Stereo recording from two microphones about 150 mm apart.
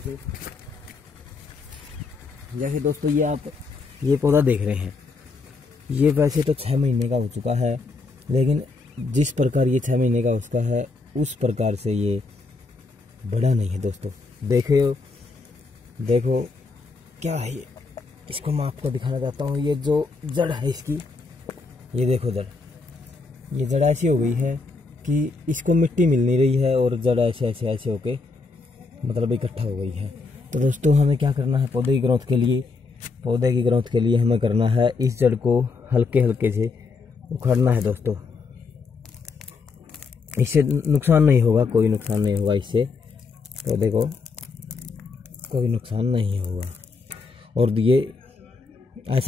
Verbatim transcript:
जैसे दोस्तों ये आप ये पौधा देख रहे हैं, ये वैसे तो छः महीने का हो चुका है, लेकिन जिस प्रकार ये छः महीने का उसका है उस प्रकार से ये बड़ा नहीं है दोस्तों। देखो देखो क्या है ये, इसको मैं आपको दिखाना चाहता हूँ। ये जो जड़ है इसकी, ये देखो जड़, ये जड़ ऐसी हो गई है कि इसको मिट्टी मिल नहीं रही है और जड़ ऐसे ऐसे ऐसे होके मतलब इकट्ठा हो गई है। तो दोस्तों हमें क्या करना है पौधे की ग्रोथ के लिए, पौधे की ग्रोथ के लिए हमें करना है इस जड़ को हल्के हल्के से उखाड़ना है दोस्तों। इससे नुकसान नहीं होगा, कोई नुकसान नहीं होगा, इससे पौधे को कोई नुकसान नहीं होगा। और ये ऐसा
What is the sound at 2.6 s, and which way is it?
Speech, 60° right (ahead or behind).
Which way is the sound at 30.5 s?
55° right (ahead or behind).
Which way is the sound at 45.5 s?
35° right (ahead or behind).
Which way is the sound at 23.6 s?
50° right (ahead or behind).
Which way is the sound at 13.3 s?
50° right (ahead or behind).